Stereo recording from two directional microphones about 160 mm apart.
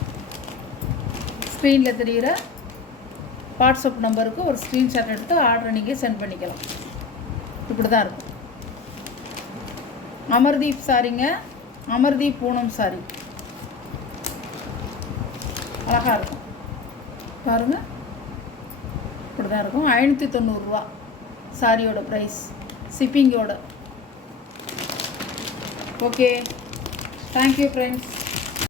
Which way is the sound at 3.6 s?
55° left (ahead or behind).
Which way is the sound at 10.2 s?
55° left (ahead or behind).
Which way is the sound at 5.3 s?
60° left (ahead or behind).